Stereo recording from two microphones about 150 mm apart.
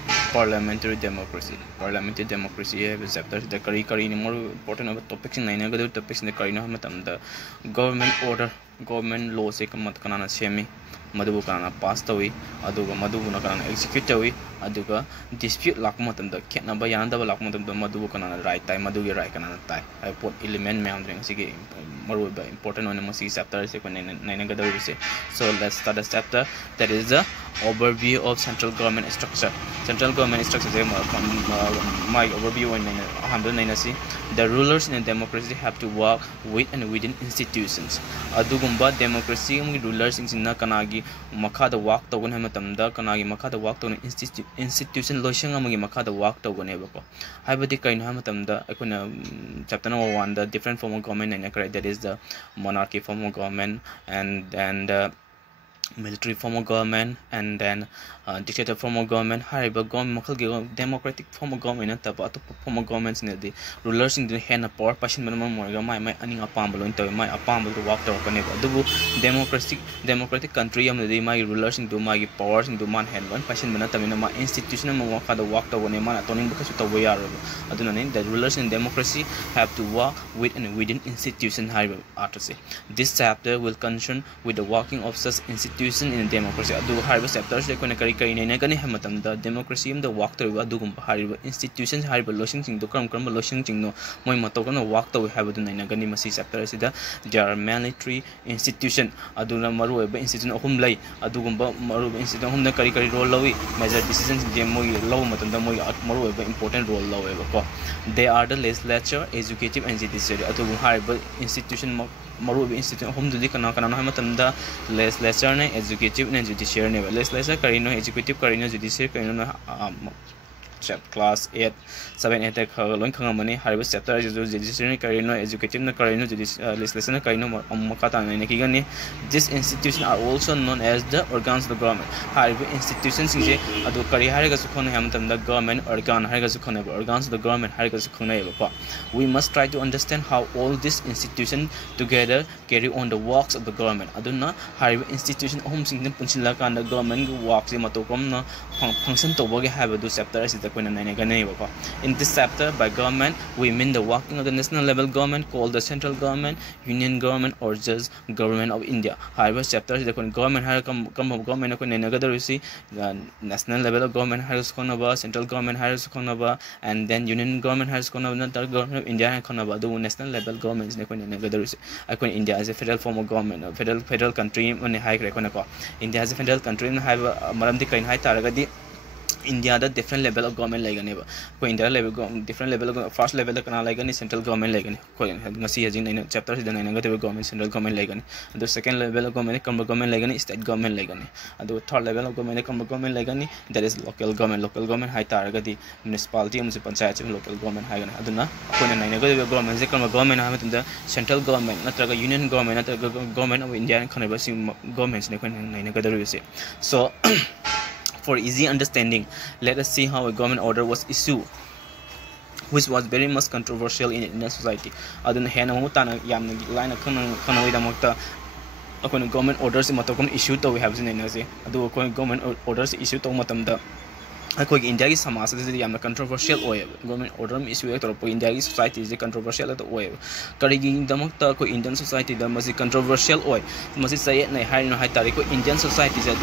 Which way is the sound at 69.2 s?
25° left (ahead or behind).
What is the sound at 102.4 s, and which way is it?
Speech, 25° left (ahead or behind).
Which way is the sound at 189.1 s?
25° left (ahead or behind).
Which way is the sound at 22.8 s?
25° left (ahead or behind).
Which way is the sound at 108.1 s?
30° left (ahead or behind).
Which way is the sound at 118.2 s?
25° left (ahead or behind).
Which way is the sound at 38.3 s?
25° left (ahead or behind).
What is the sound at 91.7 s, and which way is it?
Speech, 30° left (ahead or behind).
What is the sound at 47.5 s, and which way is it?
Speech, 25° left (ahead or behind).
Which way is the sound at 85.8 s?
30° left (ahead or behind).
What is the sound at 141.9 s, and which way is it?
Speech, 25° left (ahead or behind).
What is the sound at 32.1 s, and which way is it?
Speech, 25° left (ahead or behind).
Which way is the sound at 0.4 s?
20° left (ahead or behind).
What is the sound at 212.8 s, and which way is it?
Speech, 25° left (ahead or behind).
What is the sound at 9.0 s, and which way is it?
Speech, 30° left (ahead or behind).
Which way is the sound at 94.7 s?
35° left (ahead or behind).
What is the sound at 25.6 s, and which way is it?
Speech, 25° left (ahead or behind).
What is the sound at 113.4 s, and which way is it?
Speech, 25° left (ahead or behind).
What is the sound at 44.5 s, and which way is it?
Speech, 30° left (ahead or behind).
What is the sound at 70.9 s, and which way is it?
Speech, 30° left (ahead or behind).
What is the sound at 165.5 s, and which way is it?
Speech, 30° left (ahead or behind).